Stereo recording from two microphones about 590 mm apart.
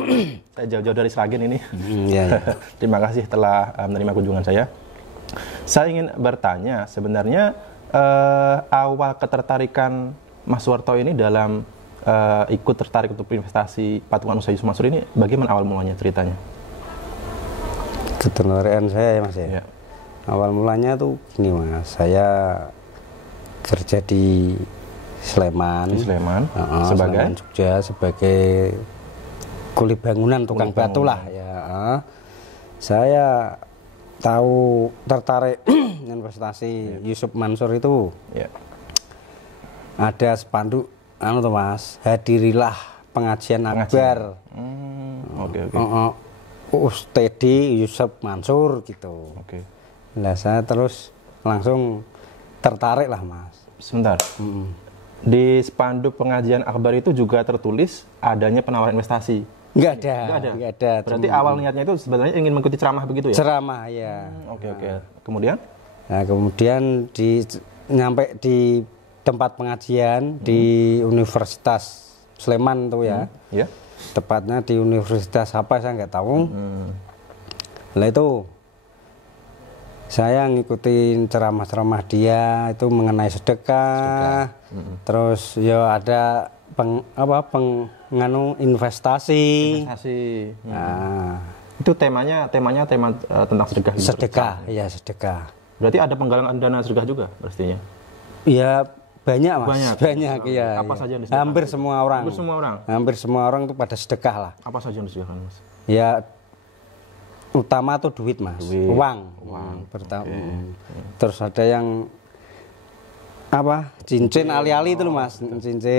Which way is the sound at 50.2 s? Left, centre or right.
Centre.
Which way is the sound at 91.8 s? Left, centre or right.
Right.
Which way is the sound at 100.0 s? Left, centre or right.
Left.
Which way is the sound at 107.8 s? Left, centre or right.
Left.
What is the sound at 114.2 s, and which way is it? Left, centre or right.
Speech, left.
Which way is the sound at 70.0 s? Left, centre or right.
Left.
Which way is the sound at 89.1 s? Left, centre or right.
Left.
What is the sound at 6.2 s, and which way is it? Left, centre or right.
Speech, right.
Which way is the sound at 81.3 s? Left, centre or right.
Centre.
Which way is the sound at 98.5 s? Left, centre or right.
Left.